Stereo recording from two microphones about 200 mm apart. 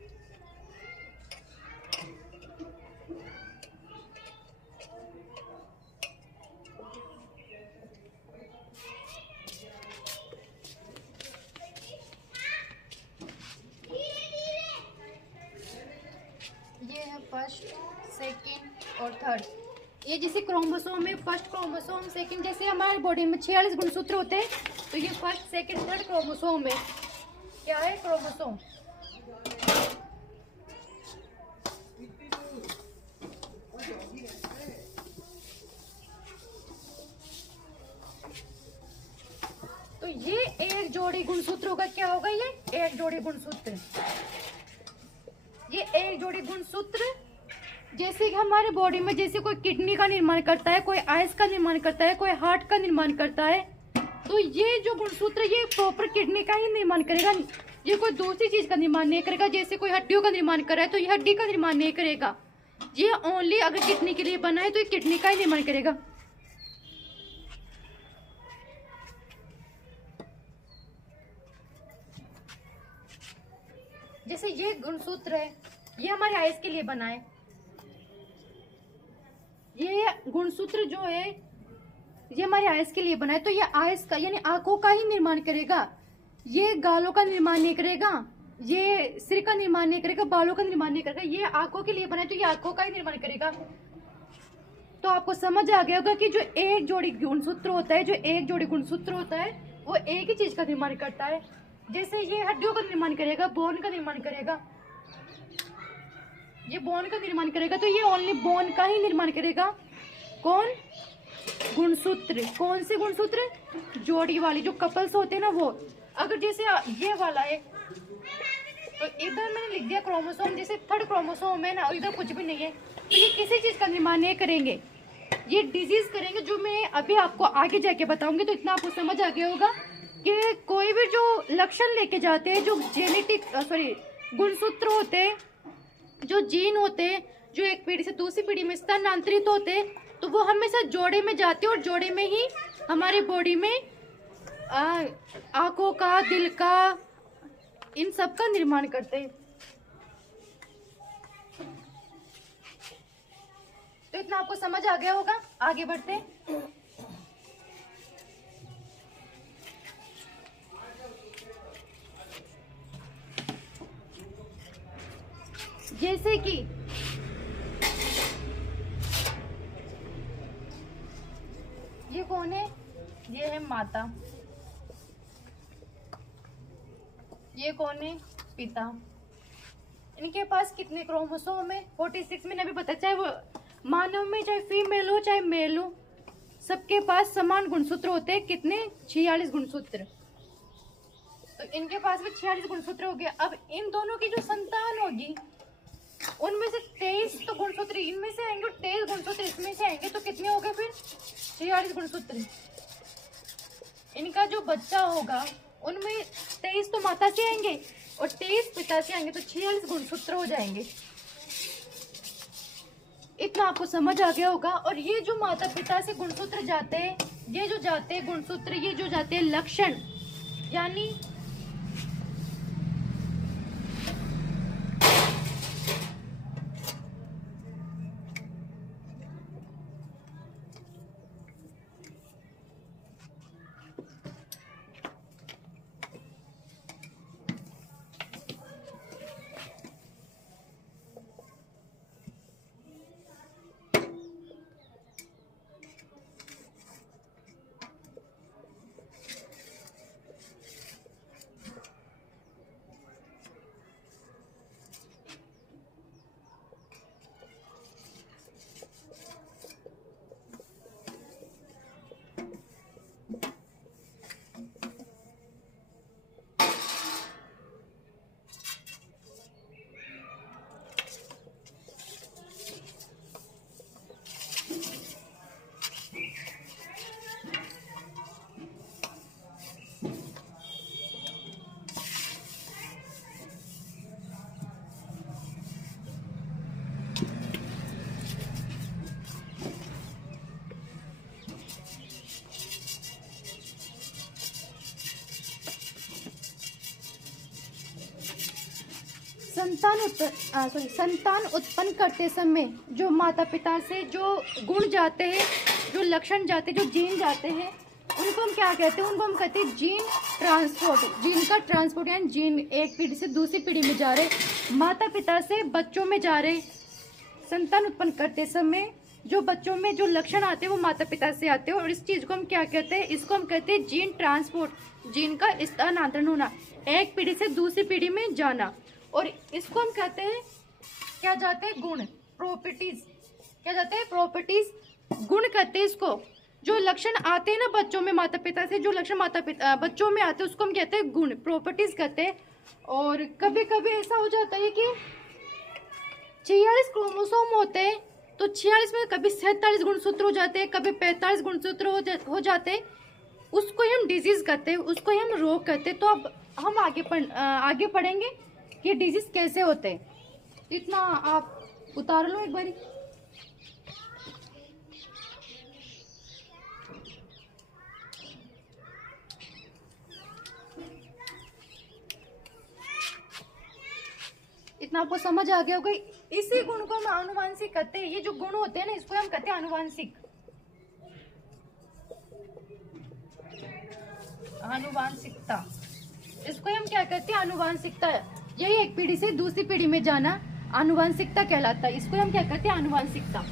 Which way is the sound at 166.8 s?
5° left (ahead or behind).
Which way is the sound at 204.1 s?
5° right (ahead or behind).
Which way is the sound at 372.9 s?
Centre (ahead or behind).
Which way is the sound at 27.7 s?
20° right (ahead or behind).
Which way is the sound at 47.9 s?
20° right (ahead or behind).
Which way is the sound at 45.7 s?
10° right (ahead or behind).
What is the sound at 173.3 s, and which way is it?
A woman's voice, 10° right (ahead or behind).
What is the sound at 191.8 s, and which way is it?
A woman's voice, 10° right (ahead or behind).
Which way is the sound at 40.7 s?
15° right (ahead or behind).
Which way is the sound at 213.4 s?
5° right (ahead or behind).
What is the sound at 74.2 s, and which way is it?
A woman's voice, 15° right (ahead or behind).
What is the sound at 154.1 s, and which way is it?
A woman's voice, 10° right (ahead or behind).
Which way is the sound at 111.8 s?
10° right (ahead or behind).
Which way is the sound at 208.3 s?
Centre (ahead or behind).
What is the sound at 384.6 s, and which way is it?
Speech, 5° right (ahead or behind).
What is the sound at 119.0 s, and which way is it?
A woman's voice, 5° right (ahead or behind).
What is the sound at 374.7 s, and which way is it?
A woman's voice, 10° right (ahead or behind).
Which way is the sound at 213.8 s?
5° right (ahead or behind).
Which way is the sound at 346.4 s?
Centre (ahead or behind).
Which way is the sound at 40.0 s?
15° right (ahead or behind).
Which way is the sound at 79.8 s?
10° right (ahead or behind).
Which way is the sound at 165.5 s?
5° right (ahead or behind).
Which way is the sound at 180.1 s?
10° right (ahead or behind).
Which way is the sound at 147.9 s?
5° right (ahead or behind).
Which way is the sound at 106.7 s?
10° right (ahead or behind).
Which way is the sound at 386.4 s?
Centre (ahead or behind).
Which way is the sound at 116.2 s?
10° right (ahead or behind).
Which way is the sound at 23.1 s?
15° right (ahead or behind).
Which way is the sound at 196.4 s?
5° right (ahead or behind).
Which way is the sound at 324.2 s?
5° right (ahead or behind).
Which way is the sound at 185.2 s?
10° right (ahead or behind).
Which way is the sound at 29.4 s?
30° left (ahead or behind).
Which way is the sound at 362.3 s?
15° right (ahead or behind).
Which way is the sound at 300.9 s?
15° right (ahead or behind).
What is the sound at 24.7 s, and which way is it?
Speech, centre (ahead or behind).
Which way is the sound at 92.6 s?
15° right (ahead or behind).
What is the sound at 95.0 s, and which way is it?
A woman's voice, 15° right (ahead or behind).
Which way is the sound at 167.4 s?
55° left (ahead or behind).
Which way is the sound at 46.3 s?
10° right (ahead or behind).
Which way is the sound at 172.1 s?
10° right (ahead or behind).